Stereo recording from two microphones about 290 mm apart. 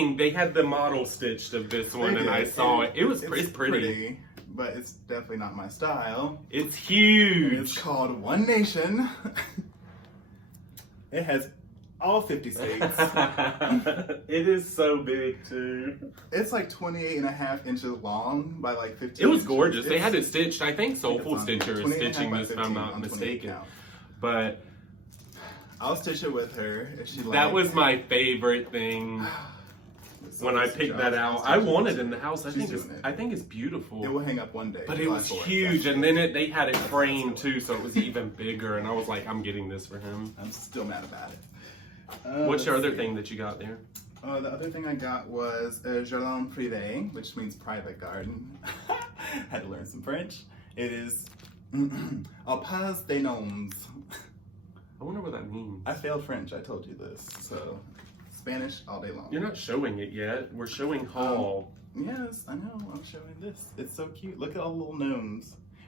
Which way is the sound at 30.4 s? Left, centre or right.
Centre.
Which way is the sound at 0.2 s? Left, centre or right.
Centre.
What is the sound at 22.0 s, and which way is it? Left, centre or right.
A man's voice, centre.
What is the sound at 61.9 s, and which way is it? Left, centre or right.
A man's voice, centre.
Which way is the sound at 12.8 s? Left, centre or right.
Centre.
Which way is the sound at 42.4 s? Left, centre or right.
Centre.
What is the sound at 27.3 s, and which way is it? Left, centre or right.
A man's voice, centre.